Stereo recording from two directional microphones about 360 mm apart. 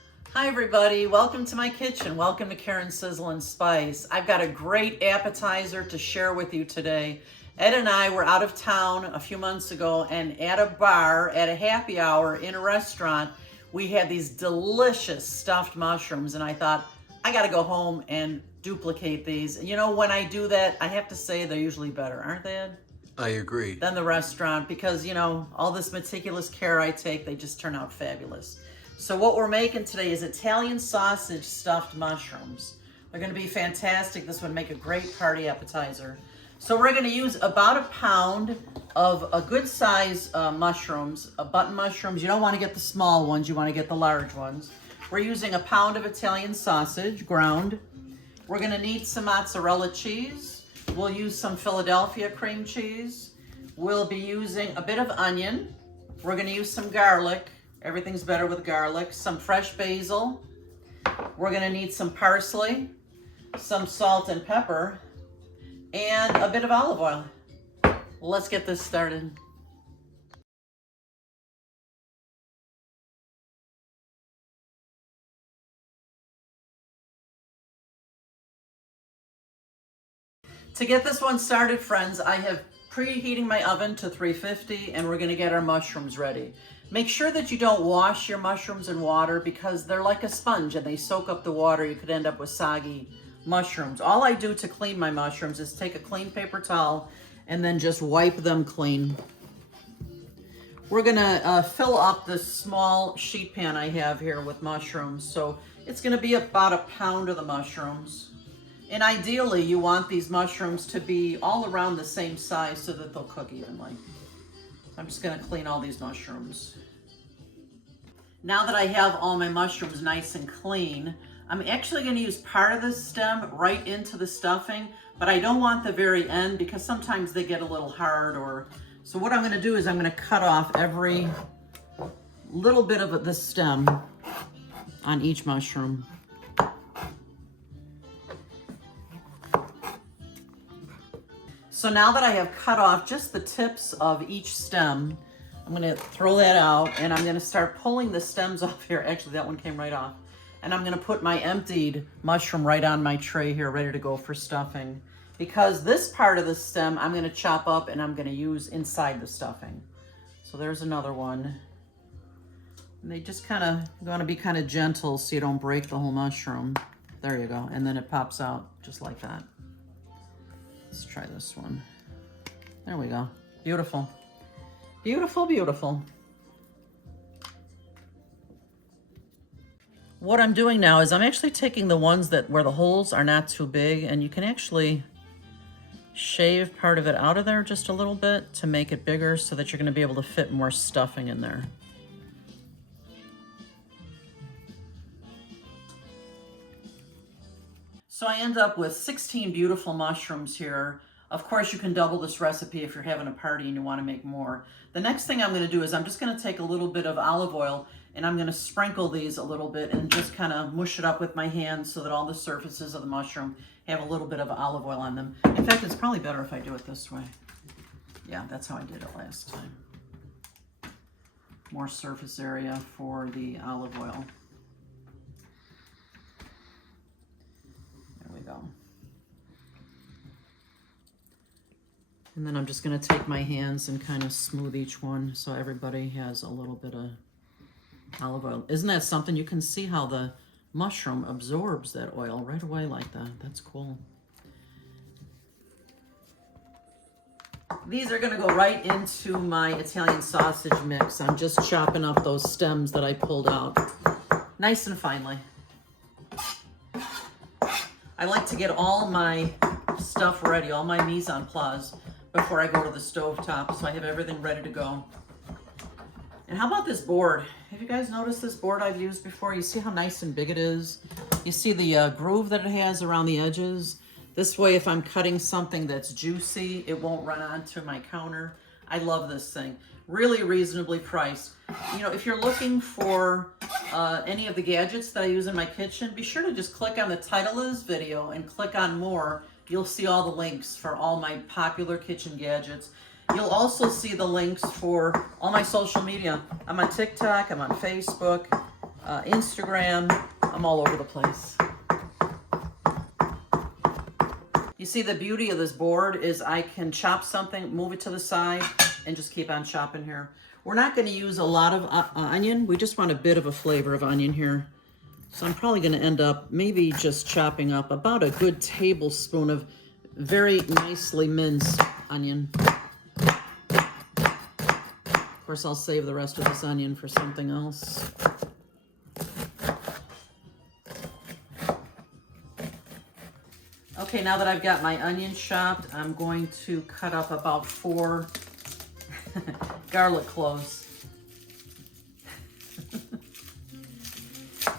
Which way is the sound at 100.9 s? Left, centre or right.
Centre.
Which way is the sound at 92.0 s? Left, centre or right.
Centre.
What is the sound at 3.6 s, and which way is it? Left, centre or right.
Speech, centre.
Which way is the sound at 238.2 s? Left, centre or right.
Centre.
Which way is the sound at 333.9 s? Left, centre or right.
Centre.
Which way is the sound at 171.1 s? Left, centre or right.
Centre.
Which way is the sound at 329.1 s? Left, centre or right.
Centre.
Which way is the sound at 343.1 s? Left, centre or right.
Centre.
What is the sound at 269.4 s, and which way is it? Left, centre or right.
Speech, centre.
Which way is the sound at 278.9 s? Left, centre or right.
Centre.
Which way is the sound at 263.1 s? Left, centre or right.
Centre.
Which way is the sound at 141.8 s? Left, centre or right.
Centre.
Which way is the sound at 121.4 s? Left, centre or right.
Centre.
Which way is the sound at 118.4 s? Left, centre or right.
Centre.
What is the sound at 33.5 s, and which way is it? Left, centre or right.
Speech, centre.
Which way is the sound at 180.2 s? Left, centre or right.
Centre.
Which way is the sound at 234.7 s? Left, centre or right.
Centre.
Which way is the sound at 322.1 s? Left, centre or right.
Centre.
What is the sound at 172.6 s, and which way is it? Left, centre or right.
Speech, centre.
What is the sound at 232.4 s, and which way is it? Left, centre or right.
Speech, centre.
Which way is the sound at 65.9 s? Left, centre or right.
Centre.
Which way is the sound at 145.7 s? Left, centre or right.
Centre.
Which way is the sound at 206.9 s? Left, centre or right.
Centre.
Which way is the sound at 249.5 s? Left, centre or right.
Centre.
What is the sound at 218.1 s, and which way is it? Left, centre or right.
Speech, centre.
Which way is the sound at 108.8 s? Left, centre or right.
Centre.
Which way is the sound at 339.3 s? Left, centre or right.
Centre.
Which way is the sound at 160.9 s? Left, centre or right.
Centre.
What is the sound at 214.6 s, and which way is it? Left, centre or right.
Speech, centre.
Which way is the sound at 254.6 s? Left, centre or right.
Centre.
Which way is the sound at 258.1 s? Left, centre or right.
Centre.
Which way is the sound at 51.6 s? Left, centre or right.
Centre.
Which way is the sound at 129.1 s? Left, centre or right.
Centre.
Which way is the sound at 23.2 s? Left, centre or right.
Centre.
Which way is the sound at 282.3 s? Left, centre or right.
Centre.